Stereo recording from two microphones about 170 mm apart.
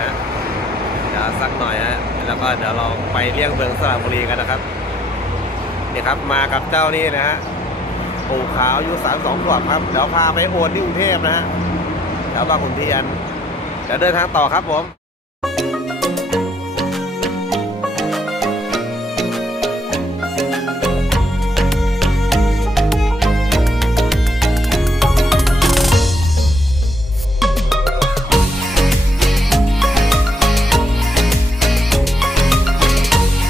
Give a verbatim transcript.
เดี๋ยวสักหน่อยฮะแล้วก็เดี๋ยวเราไปเลี่ยงเมืองสระบุรีกันนะครับนี่ครับมากับเจ้านี่นะฮะปู่ขาวอายุสามสองขวบครับเดี๋ยวพาไปโอนที่กรุงเทพนะฮะแถวบางขุนเทียนเดี๋ยวเดินทางต่อครับผม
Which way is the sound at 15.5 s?
Centre (ahead or behind).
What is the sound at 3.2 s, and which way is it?
Speech, 10° left (ahead or behind).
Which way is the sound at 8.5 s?
15° left (ahead or behind).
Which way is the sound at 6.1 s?
10° left (ahead or behind).